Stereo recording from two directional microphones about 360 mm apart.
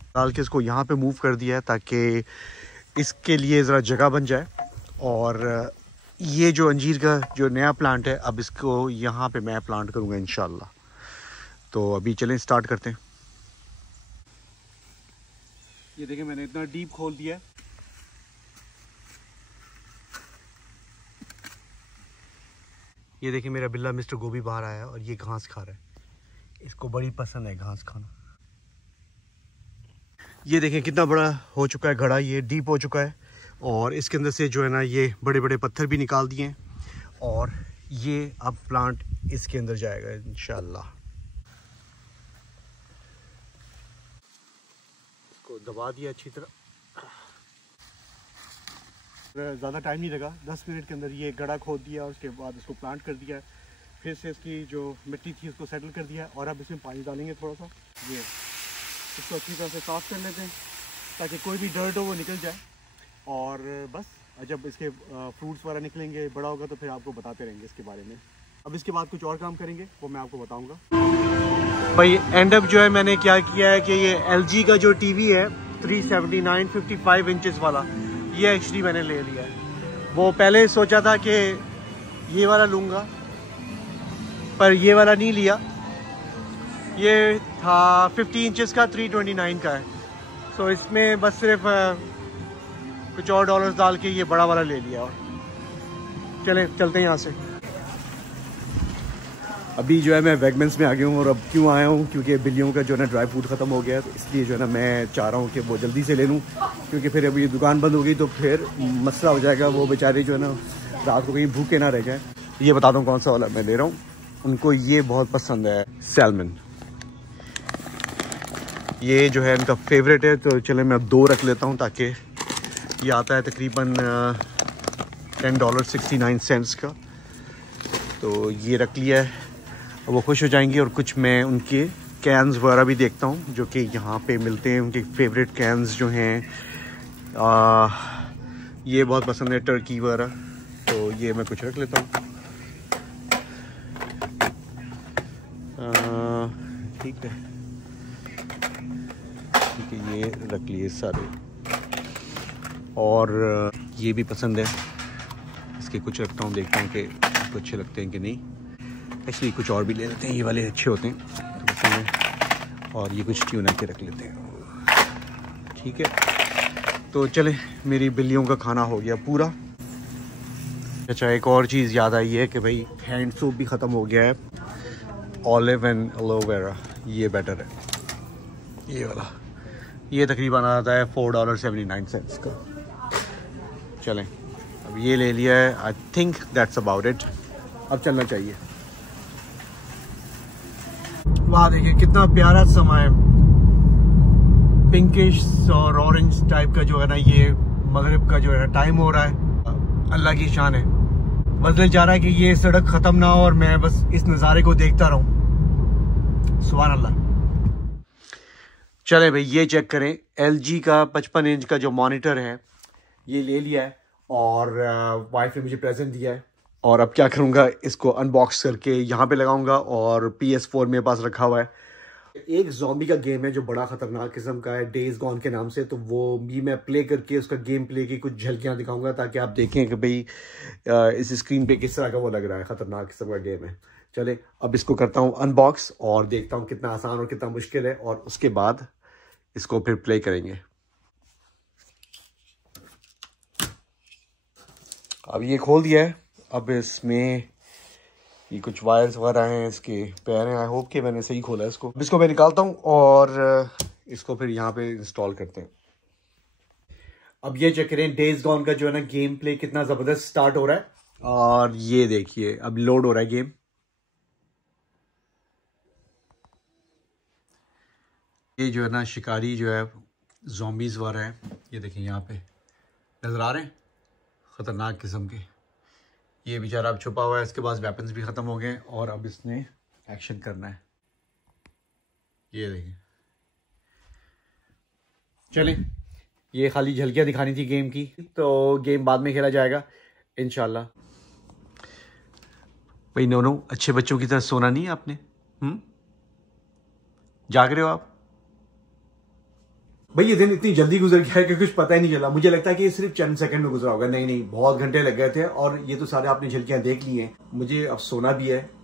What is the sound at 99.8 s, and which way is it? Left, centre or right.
Speech, centre.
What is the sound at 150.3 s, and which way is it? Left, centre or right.
Speech, centre.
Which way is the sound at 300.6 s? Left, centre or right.
Centre.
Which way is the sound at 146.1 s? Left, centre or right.
Centre.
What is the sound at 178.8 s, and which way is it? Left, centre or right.
A man's voice, centre.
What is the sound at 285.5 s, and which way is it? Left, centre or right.
A man's voice, right.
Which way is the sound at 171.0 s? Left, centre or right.
Centre.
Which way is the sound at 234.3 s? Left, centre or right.
Centre.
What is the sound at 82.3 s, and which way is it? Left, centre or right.
A man's voice, centre.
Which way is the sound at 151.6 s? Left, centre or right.
Centre.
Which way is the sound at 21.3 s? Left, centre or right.
Centre.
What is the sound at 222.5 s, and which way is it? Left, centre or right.
Speech, centre.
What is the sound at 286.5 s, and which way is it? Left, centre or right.
Speech, centre.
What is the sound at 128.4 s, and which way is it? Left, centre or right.
Speech, centre.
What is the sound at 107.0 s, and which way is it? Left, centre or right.
Speech, centre.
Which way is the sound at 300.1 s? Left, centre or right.
Centre.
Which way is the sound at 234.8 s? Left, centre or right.
Centre.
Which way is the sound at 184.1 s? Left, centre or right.
Centre.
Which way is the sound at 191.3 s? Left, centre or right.
Centre.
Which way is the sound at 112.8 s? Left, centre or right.
Centre.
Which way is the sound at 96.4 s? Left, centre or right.
Centre.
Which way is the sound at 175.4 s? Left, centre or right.
Centre.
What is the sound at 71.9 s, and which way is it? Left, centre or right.
Speech, centre.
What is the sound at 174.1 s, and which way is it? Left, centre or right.
Speech, right.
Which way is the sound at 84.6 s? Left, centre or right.
Centre.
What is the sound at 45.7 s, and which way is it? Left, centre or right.
Speech, centre.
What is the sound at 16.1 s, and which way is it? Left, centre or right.
Speech, centre.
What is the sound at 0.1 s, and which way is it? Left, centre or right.
Speech, centre.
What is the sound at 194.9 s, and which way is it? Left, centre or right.
Speech, centre.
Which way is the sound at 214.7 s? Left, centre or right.
Centre.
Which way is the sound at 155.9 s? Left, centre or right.
Centre.